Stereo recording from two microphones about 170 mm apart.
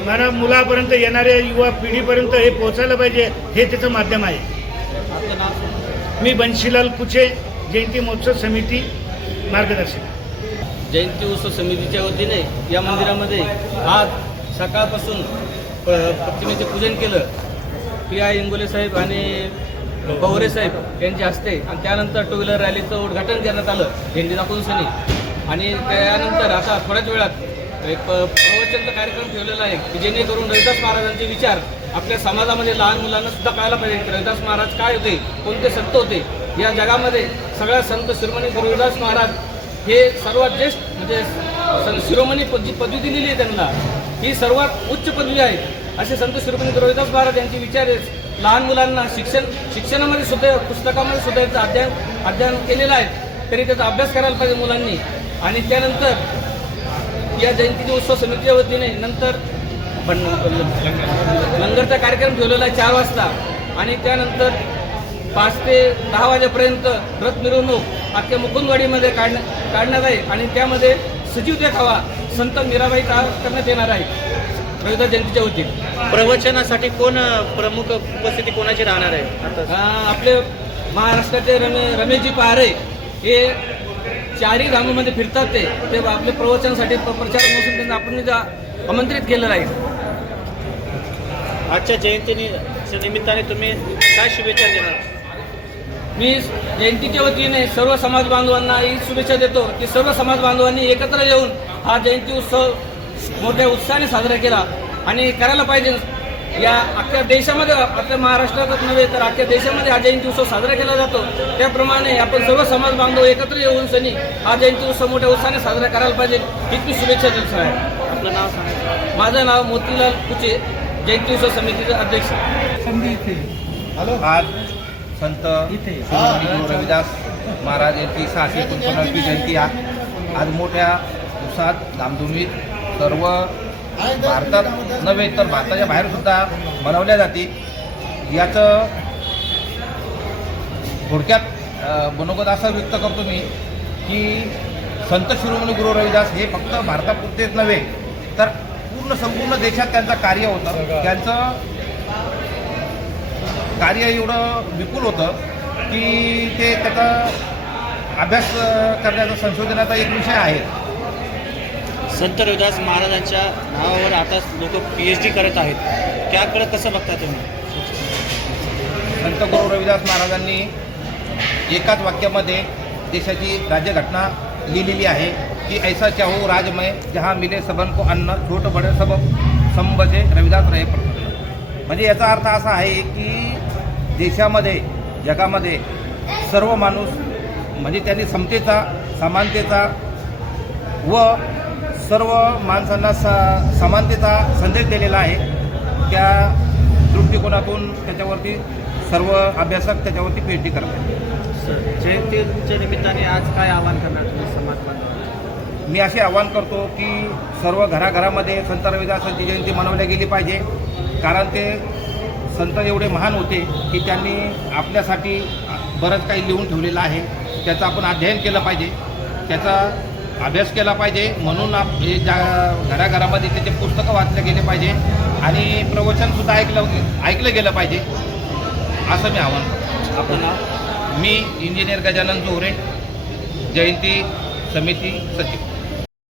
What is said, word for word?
मला मुलापर्यंत येणाऱ्या युवा पिढीपर्यंत हे पोहोचायला पाहिजे, हे त्याचं माध्यम आहे। मी बंशीलाल कुचे, जयंती महोत्सव समिती मार्गदर्शक। जयंती उत्सव समितीच्या वतीने या मंदिरामध्ये आज सकाळपासून प्रतिमेचे पूजन केलं। पी आय इंगोले साहेब आणि पवरे साहेब यांच्या हस्ते, आणि त्यानंतर टू व्हीलर रॅलीचं उद्घाटन करण्यात आलं झेंडे दाखवून सनी। आणि त्यानंतर आता थोड्याच वेळात एक प्रवचनचा कार्यक्रम ठेवलेला आहे की जेणेकरून रविदास महाराजांचे विचार आपल्या समाजामध्ये लहान मुलांना सुद्धा कळायला पाहिजे। रविदास महाराज काय होते, कोणते संत होते, या जगामध्ये सगळ्या संत शिरोमणी गुरुदास महाराज हे सर्वात ज्येष्ठ म्हणजे शिरोमणी जी पदवी दिलेली आहे त्यांना, ही सर्वात उच्च पदवी आहे। असे संत शिरोमणी गुरुदास महाराज यांचे विचार लहान मुलांना शिक्षण शिक्षणामध्ये सुद्धा पुस्तकामध्ये सुद्धा याचं अध्ययन अध्ययन केलेलं आहे, तरी त्याचा अभ्यास करायला पाहिजे मुलांनी। आणि त्यानंतर या जयंती उत्सव समितीच्या वतीने नंतर लंगरचा कार्यक्रम ठेवलेला आहे चार वाजता, आणि त्यानंतर पाच ते दहा वाजेपर्यंत रथ मिरवणूक अख्ख्या मुकुंदवाडीमध्ये काढण्या काढण्यात आहे, आणि त्यामध्ये सजीव देखावा संत मीराबाई तयार करण्यात येणार आहे रविदास जयंतीच्या वतीने। प्रवचनासाठी कोण प्रमुख उपस्थिती कोणाची राहणार आहे? आता आपले महाराष्ट्राचे रमे रमेशजी पहारे हे चारही धामामध्ये फिरतात, ते ते आपले प्रवचनासाठी प्रचार नसून त्यांना आपण आमंत्रित केलेलं आहे। आजच्या जयंती निमित्ताने तुम्ही काय शुभेच्छा देणार? मी जयंतीच्या वतीने सर्व समाज बांधवांना ही शुभेच्छा देतो की सर्व समाज बांधवांनी एकत्र येऊन हा जयंती उत्सव मोठ्या उत्साहाने साजरा केला, आणि करायला पाहिजे। या अख्ख्या देशामध्ये, आपल्या महाराष्ट्रातच नव्हे तर अख्ख्या देशामध्ये हा जयंती उत्सव साजरा केला जातो। त्याप्रमाणे आपण सर्व समाज बांधव एकत्र येऊन सनी हा जयंती उत्सव मोठ्या उत्साहाने साजरा करायला पाहिजे, हीच मी शुभेच्छा देतो आहे। आपलं नाव सांगा? माझं नाव मोतीलाल कुचे, जयंती उत्सव समितीचे अध्यक्ष। आज संत रविदास महाराज यांची सहाशे एकोणपन्नासवी जयंती आज मोठ्या उत्साहात धामधुमीत सर्व भारतात नव्हे तर भारताच्या बाहेर सुद्धा मनवल्या जाते। याचं थोडक्यात मनोगत असं व्यक्त करतो मी की संत शिरोमणी गुरु रविदास हे फक्त भारतापुरतेच नव्हे तर पूर्ण संपूर्ण देशात त्यांचं कार्य होतं। त्यांचं कार्य एवढं विपुल होतं की ते त्याचा अभ्यास करण्याचा संशोधनाचा एक विषय आहे। संत रविदास महाराजांच्या नावावर आता लोक पी एच डी करत आहेत, त्याकडे कसं बघता तुम्ही? संत गुरु रविदास महाराजांनी एकाच वाक्यामध्ये देशाची राज्यघटना लिहिलेली आहे की ऐसा चाहो राजमय जहाँ मिले सबन को अन्न छोट बड़े सब संबजे रविदास रहे प्रसन्न। म्हणजे याचा अर्थ असा आहे की देशामध्ये जगामध्ये सर्व माणूस म्हणजे त्यांनी समतेचा समानतेचा व सर्व माणसांना स समानतेचा संदेश दिलेला आहे। त्या दृष्टिकोनातून त्याच्यावरती सर्व अभ्यासक त्याच्यावरती पी एच डी करतात। जयंतीच्या निमित्ताने आज काय आवाहन करणार तुम्ही समाज बांधवांना? मी असे आवाहन करतो की सर्व घराघरामध्ये संत रविदासांची जयंती मनवली गेली पाहिजे, कारण ते संत एवढे महान होते की त्यांनी आपल्यासाठी बरंच काही लिहून ठेवलेलं आहे, त्याचं आपण अध्ययन केलं पाहिजे, त्याचा अभ्यास केला पाहिजे। म्हणून आप हे ज्या घराघरामध्ये त्याचे पुस्तकं वाचले गेले पाहिजे आणि प्रवचनसुद्धा ऐकलं ऐकलं गेलं पाहिजे, असं मी आवाहन करतो। आपलं नाव? मी इंजिनियर गजानन जोहरे, जयंती समिती सचिव।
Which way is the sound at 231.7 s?
5° left (ahead or behind).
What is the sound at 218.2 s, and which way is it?
Speech, centre (ahead or behind).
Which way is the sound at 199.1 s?
15° right (ahead or behind).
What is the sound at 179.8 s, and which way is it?
Speech, 10° right (ahead or behind).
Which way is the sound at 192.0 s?
15° right (ahead or behind).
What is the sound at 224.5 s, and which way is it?
Speech, centre (ahead or behind).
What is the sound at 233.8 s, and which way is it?
A man's voice, 5° left (ahead or behind).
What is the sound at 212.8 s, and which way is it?
Speech, 10° right (ahead or behind).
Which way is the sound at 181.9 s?
15° right (ahead or behind).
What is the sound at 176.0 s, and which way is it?
Speech, 20° left (ahead or behind).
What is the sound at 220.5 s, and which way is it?
Speech, centre (ahead or behind).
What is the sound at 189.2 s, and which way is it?
Speech, 15° right (ahead or behind).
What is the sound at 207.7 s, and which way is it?
Speech, 15° right (ahead or behind).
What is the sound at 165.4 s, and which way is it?
A man's voice, 50° left (ahead or behind).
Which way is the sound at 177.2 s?
10° right (ahead or behind).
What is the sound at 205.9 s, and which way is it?
Speech, 15° right (ahead or behind).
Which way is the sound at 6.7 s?
5° right (ahead or behind).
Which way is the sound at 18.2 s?
5° left (ahead or behind).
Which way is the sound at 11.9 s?
10° left (ahead or behind).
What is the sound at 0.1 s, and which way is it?
A man's voice, 5° right (ahead or behind).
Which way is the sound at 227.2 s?
Centre (ahead or behind).